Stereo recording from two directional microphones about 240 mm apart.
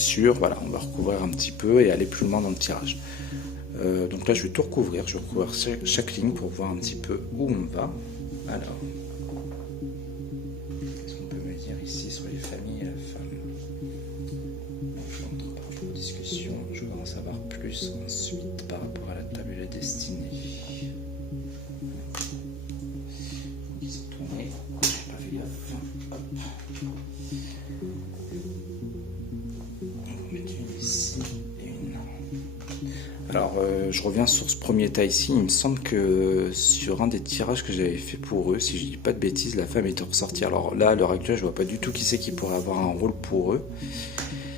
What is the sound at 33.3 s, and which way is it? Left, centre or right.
Speech, left.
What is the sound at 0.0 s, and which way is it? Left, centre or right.
Speech, left.